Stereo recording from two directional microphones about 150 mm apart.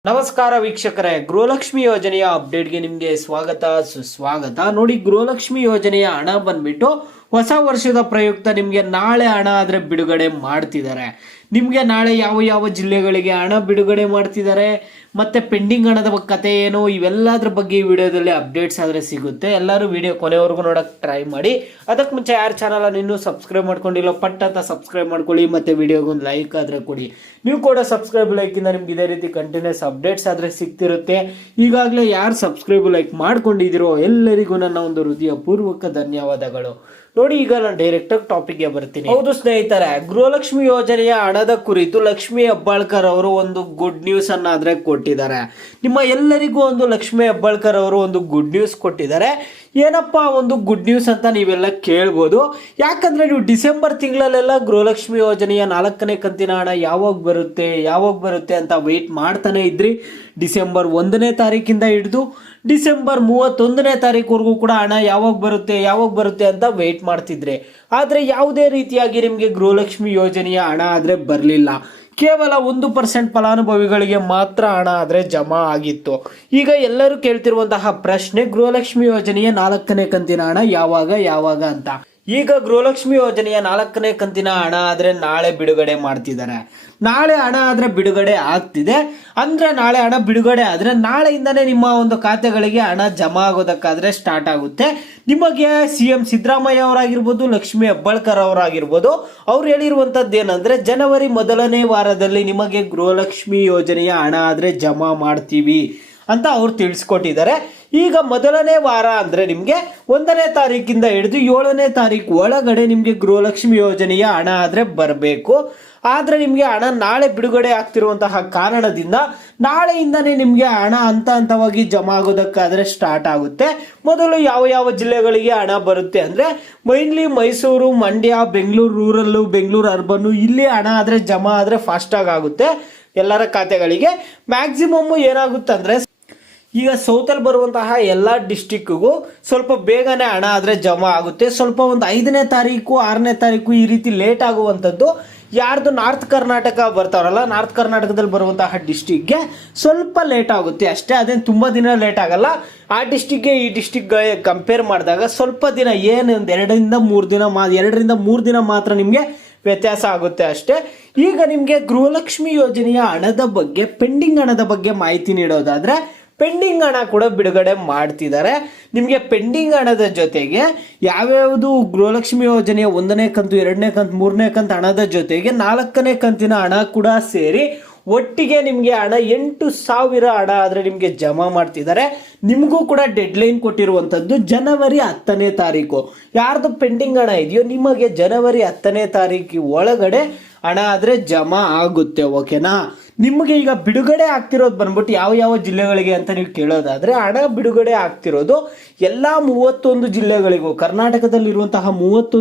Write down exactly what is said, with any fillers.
ನಮಸ್ಕಾರ ವೀಕ್ಷಕರೇ, ಗೃಹಲಕ್ಷ್ಮಿ ಯೋಜನೆಯ ಅಪ್ಡೇಟ್ಗೆ ನಿಮಗೆ ಸ್ವಾಗತ ಸುಸ್ವಾಗತ. ನೋಡಿ, ಗೃಹಲಕ್ಷ್ಮಿ ಯೋಜನೆಯ ಹಣ ಬಂದ್ಬಿಟ್ಟು ಹೊಸ ವರ್ಷದ ಪ್ರಯುಕ್ತ ನಿಮಗೆ ನಾಳೆ ಹಣ ಆದರೆ ಬಿಡುಗಡೆ ಮಾಡ್ತಿದ್ದಾರೆ. ನಿಮಗೆ ನಾಳೆ ಯಾವ ಯಾವ ಜಿಲ್ಲೆಗಳಿಗೆ ಹಣ ಬಿಡುಗಡೆ ಮಾಡ್ತಿದ್ದಾರೆ ಮತ್ತು ಪೆಂಡಿಂಗ್ ಹಣದ ಕತೆ ಏನು, ಇವೆಲ್ಲದ್ರ ಬಗ್ಗೆ ಈ ವಿಡಿಯೋದಲ್ಲಿ ಅಪ್ಡೇಟ್ಸ್ ಆದರೆ ಸಿಗುತ್ತೆ. ಎಲ್ಲರೂ ವಿಡಿಯೋ ಕೊನೆವರೆಗೂ ನೋಡೋಕ್ಕೆ ಟ್ರೈ ಮಾಡಿ. ಅದಕ್ಕೆ ಮುಂಚೆ ಯಾರು ಚಾನಲ್ ಇನ್ನೂ ಸಬ್ಸ್ಕ್ರೈಬ್ ಮಾಡ್ಕೊಂಡಿಲ್ಲ ಪಟ್ ಅಂತ ಸಬ್ಸ್ಕ್ರೈಬ್ ಮಾಡ್ಕೊಳ್ಳಿ ಮತ್ತು ವಿಡಿಯೋಗೊಂದು ಲೈಕ್ ಆದರೆ ಕೊಡಿ. ನೀವು ಕೂಡ ಸಬ್ಸ್ಕ್ರೈಬ್ ಲೈಕಿಂದ ನಿಮ್ಗೆ ಇದೇ ರೀತಿ ಕಂಟಿನ್ಯೂಸ್ ಅಪ್ಡೇಟ್ಸ್ ಆದರೆ ಸಿಗ್ತಿರುತ್ತೆ. ಈಗಾಗಲೇ ಯಾರು ಸಬ್ಸ್ಕ್ರೈಬ್ ಲೈಕ್ ಮಾಡ್ಕೊಂಡಿದ್ದೀರೋ ಎಲ್ಲರಿಗೂ ನನ್ನ ಒಂದು ಹೃದಯ ಪೂರ್ವಕ ಧನ್ಯವಾದಗಳು. ನೋಡಿ, ಈಗ ನಾನು ಡೈರೆಕ್ಟ್ ಆಗಿ ಟಾಪಿಕ್ಗೆ ಬರ್ತೀನಿ. ಹೌದು ಸ್ನೇಹಿತರೆ, ಗೃಹಲಕ್ಷ್ಮಿ ಯೋಜನೆಯ ಹಣದ ಕುರಿತು ಲಕ್ಷ್ಮೀ ಹೆಬ್ಬಾಳ್ಕರ್ ಅವರು ಒಂದು ಗುಡ್ ನ್ಯೂಸ್ ಅನ್ನಾದ್ರೆ ಕೊಟ್ಟಿದ್ದಾರೆ. ನಿಮ್ಮ ಎಲ್ಲರಿಗೂ ಒಂದು ಲಕ್ಷ್ಮೀ ಹೆಬ್ಬಾಳ್ಕರ್ ಅವರು ಒಂದು ಗುಡ್ ನ್ಯೂಸ್ ಕೊಟ್ಟಿದ್ದಾರೆ. ಏನಪ್ಪ ಒಂದು ಗುಡ್ ನ್ಯೂಸ್ ಅಂತ ನೀವೆಲ್ಲ ಕೇಳ್ಬೋದು. ಯಾಕಂದ್ರೆ ನೀವು ಡಿಸೆಂಬರ್ ತಿಂಗಳಲ್ಲೆಲ್ಲ ಗೃಹಲಕ್ಷ್ಮಿ ಯೋಜನೆಯ ನಾಲ್ಕನೇ ಕಂತಿನ ಹಣ ಯಾವಾಗ ಬರುತ್ತೆ ಯಾವಾಗ ಬರುತ್ತೆ ಅಂತ ವೆಯ್ಟ್ ಮಾಡ್ತಾನೆ ಇದ್ರಿ. ಡಿಸೆಂಬರ್ ಒಂದನೇ ತಾರೀಕಿಂದ ಹಿಡಿದು ಡಿಸೆಂಬರ್ ಮೂವತ್ತೊಂದನೇ ತಾರೀಕುವರೆಗೂ ಕೂಡ ಹಣ ಯಾವಾಗ ಬರುತ್ತೆ ಯಾವಾಗ ಬರುತ್ತೆ ಅಂತ ವೆಯ್ಟ್ ಮಾಡ್ತಿದ್ರೆ. ಆದರೆ ಯಾವುದೇ ರೀತಿಯಾಗಿ ನಿಮಗೆ ಗೃಹಲಕ್ಷ್ಮಿ ಯೋಜನೆಯ ಹಣ ಆದರೆ ಬರಲಿಲ್ಲ. ಕೇವಲ ಒಂದು ಪರ್ಸೆಂಟ್ ಫಲಾನುಭವಿಗಳಿಗೆ ಮಾತ್ರ ಹಣ ಆದರೆ ಜಮಾ ಆಗಿತ್ತು. ಈಗ ಎಲ್ಲರೂ ಕೇಳ್ತಿರುವಂತಹ ಪ್ರಶ್ನೆ, ಗೃಹಲಕ್ಷ್ಮಿ ಯೋಜನೆಯ ನಾಲ್ಕನೇ ಕಂತಿನ ಹಣ ಯಾವಾಗ ಯಾವಾಗ ಅಂತ. ಈಗ ಗೃಹಲಕ್ಷ್ಮಿ ಯೋಜನೆಯ ನಾಲ್ಕನೇ ಕಂತಿನ ಹಣ ಆದರೆ ನಾಳೆ ಬಿಡುಗಡೆ ಮಾಡ್ತಿದ್ದಾರೆ. ನಾಳೆ ಹಣ ಆದರೆ ಬಿಡುಗಡೆ ಆಗ್ತಿದೆ. ಅಂದರೆ ನಾಳೆ ಹಣ ಬಿಡುಗಡೆ ಆದರೆ ನಾಳೆಯಿಂದನೇ ನಿಮ್ಮ ಒಂದು ಖಾತೆಗಳಿಗೆ ಹಣ ಜಮಾ ಆಗೋದಕ್ಕಾದರೆ ಸ್ಟಾರ್ಟ್ ಆಗುತ್ತೆ. ನಿಮಗೆ ಸಿ ಎಂ ಸಿದ್ದರಾಮಯ್ಯ ಅವರಾಗಿರ್ಬೋದು, ಲಕ್ಷ್ಮೀ ಹೆಬ್ಬಾಳ್ಕರ್ ಅವರಾಗಿರ್ಬೋದು, ಅವ್ರು ಹೇಳಿರುವಂಥದ್ದು ಏನಂದರೆ ಜನವರಿ ಮೊದಲನೇ ವಾರದಲ್ಲಿ ನಿಮಗೆ ಗೃಹಲಕ್ಷ್ಮಿ ಯೋಜನೆಯ ಹಣ ಆದರೆ ಜಮಾ ಮಾಡ್ತೀವಿ ಅಂತ ಅವ್ರು ತಿಳಿಸ್ಕೊಟ್ಟಿದ್ದಾರೆ. ಈಗ ಮೊದಲನೇ ವಾರ ಅಂದರೆ ನಿಮಗೆ ಒಂದನೇ ತಾರೀಕಿಂದ ಹಿಡಿದು ಏಳನೇ ತಾರೀಕು ಒಳಗಡೆ ನಿಮಗೆ ಗೃಹಲಕ್ಷ್ಮಿ ಯೋಜನೆಯ ಹಣ ಆದರೆ ಬರಬೇಕು. ಆದರೆ ನಿಮಗೆ ಹಣ ನಾಳೆ ಬಿಡುಗಡೆ ಆಗ್ತಿರುವಂತಹ ಕಾರಣದಿಂದ ನಾಳೆಯಿಂದನೇ ನಿಮಗೆ ಹಣ ಹಂತ ಹಂತವಾಗಿ ಜಮಾ ಆಗೋದಕ್ಕಾದರೆ ಸ್ಟಾರ್ಟ್ ಆಗುತ್ತೆ. ಮೊದಲು ಯಾವ ಯಾವ ಜಿಲ್ಲೆಗಳಿಗೆ ಹಣ ಬರುತ್ತೆ ಅಂದರೆ ಮೈನ್ಲಿ ಮೈಸೂರು, ಮಂಡ್ಯ, ಬೆಂಗಳೂರು ರೂರಲ್ಲು, ಬೆಂಗಳೂರು ಅರ್ಬನ್ನು, ಇಲ್ಲಿ ಹಣ ಆದರೆ ಜಮಾ ಆದರೆ ಫಾಸ್ಟಾಗಿ ಆಗುತ್ತೆ ಎಲ್ಲರ ಖಾತೆಗಳಿಗೆ. ಮ್ಯಾಕ್ಸಿಮಮ್ ಏನಾಗುತ್ತೆ ಅಂದರೆ ಈಗ ಸೌತಲ್ಲಿ ಬರುವಂತಹ ಎಲ್ಲ ಡಿಸ್ಟಿಕ್ಕಿಗೂ ಸ್ವಲ್ಪ ಬೇಗನೆ ಹಣ ಆದರೆ ಜಮಾ ಆಗುತ್ತೆ. ಸ್ವಲ್ಪ ಒಂದು ಐದನೇ ತಾರೀಕು ಆರನೇ ತಾರೀಕು ಈ ರೀತಿ ಲೇಟ್ ಆಗುವಂಥದ್ದು ಯಾರ್ದು ನಾರ್ತ್ ಕರ್ನಾಟಕ ಬರ್ತಾರಲ್ಲ, ನಾರ್ತ್ ಕರ್ನಾಟಕದಲ್ಲಿ ಬರುವಂತಹ ಡಿಸ್ಟಿಕ್ಗೆ ಸ್ವಲ್ಪ ಲೇಟ್ ಆಗುತ್ತೆ ಅಷ್ಟೇ. ಅದೇನು ತುಂಬ ದಿನ ಲೇಟ್ ಆಗಲ್ಲ. ಆ ಡಿಸ್ಟಿಕ್ಗೆ ಈ ಡಿಸ್ಟಿಕ್ಗೆ ಕಂಪೇರ್ ಮಾಡಿದಾಗ ಸ್ವಲ್ಪ ದಿನ, ಏನು ಒಂದು ಎರಡರಿಂದ ಮೂರು ದಿನ ಮಾ ಎರಡರಿಂದ ಮೂರು ದಿನ ಮಾತ್ರ ನಿಮಗೆ ವ್ಯತ್ಯಾಸ ಆಗುತ್ತೆ ಅಷ್ಟೇ. ಈಗ ನಿಮಗೆ ಗೃಹಲಕ್ಷ್ಮಿ ಯೋಜನೆಯ ಹಣದ ಬಗ್ಗೆ, ಪೆಂಡಿಂಗ್ ಹಣದ ಬಗ್ಗೆ ಮಾಹಿತಿ ನೀಡೋದಾದರೆ, ಪೆಂಡಿಂಗ್ ಹಣ ಕೂಡ ಬಿಡುಗಡೆ ಮಾಡ್ತಿದ್ದಾರೆ. ನಿಮಗೆ ಪೆಂಡಿಂಗ್ ಹಣದ ಜೊತೆಗೆ ಯಾವ್ಯಾವುದು ಗೃಹಲಕ್ಷ್ಮಿ ಯೋಜನೆಯ ಒಂದನೇ ಕಂತು, ಎರಡನೇ ಕಂತು, ಮೂರನೇ ಕಂತು ಹಣದ ಜೊತೆಗೆ ನಾಲ್ಕನೇ ಕಂತಿನ ಹಣ ಕೂಡ ಸೇರಿ ಒಟ್ಟಿಗೆ ನಿಮಗೆ ಹಣ ಎಂಟು ಸಾವಿರ ಹಣ ಆದರೆ ನಿಮಗೆ ಜಮಾ ಮಾಡ್ತಿದ್ದಾರೆ. ನಿಮಗೂ ಕೂಡ ಡೆಡ್ಲೈನ್ ಕೊಟ್ಟಿರುವಂಥದ್ದು ಜನವರಿ ಹತ್ತನೇ ತಾರೀಕು. ಯಾರ್ದು ಪೆಂಡಿಂಗ್ ಹಣ ಇದೆಯೋ ನಿಮಗೆ ಜನವರಿ ಹತ್ತನೇ ತಾರೀಕು ಒಳಗಡೆ ಹಣ ಆದರೆ ಜಮಾ ಆಗುತ್ತೆ. ಓಕೆನಾ? ನಿಮಗೆ ಈಗ ಬಿಡುಗಡೆ ಆಗ್ತಿರೋದು ಬಂದ್ಬಿಟ್ಟು ಯಾವ ಯಾವ ಜಿಲ್ಲೆಗಳಿಗೆ ಅಂತ ನೀವು ಕೇಳೋದಾದರೆ, ಹಣ ಬಿಡುಗಡೆ ಆಗ್ತಿರೋದು ಎಲ್ಲ ಮೂವತ್ತೊಂದು ಜಿಲ್ಲೆಗಳಿಗೂ, ಕರ್ನಾಟಕದಲ್ಲಿರುವಂತಹ ಮೂವತ್ತೊಂದು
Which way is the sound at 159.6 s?
5° left (ahead or behind).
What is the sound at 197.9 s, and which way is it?
Speech, 5° left (ahead or behind).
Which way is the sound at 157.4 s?
25° left (ahead or behind).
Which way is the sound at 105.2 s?
10° left (ahead or behind).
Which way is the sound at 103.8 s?
25° right (ahead or behind).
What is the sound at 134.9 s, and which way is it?
Speech, 5° left (ahead or behind).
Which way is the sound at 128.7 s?
15° left (ahead or behind).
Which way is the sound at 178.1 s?
10° left (ahead or behind).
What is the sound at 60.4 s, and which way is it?
Speech, 35° right (ahead or behind).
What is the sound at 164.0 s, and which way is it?
Speech, 30° left (ahead or behind).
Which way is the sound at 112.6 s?
35° right (ahead or behind).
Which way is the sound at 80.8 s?
15° left (ahead or behind).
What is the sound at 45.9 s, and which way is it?
Speech, centre (ahead or behind).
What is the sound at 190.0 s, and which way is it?
Speech, 15° left (ahead or behind).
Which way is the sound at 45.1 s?
35° right (ahead or behind).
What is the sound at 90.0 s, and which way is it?
Speech, centre (ahead or behind).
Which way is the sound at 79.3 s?
15° left (ahead or behind).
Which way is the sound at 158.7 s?
20° left (ahead or behind).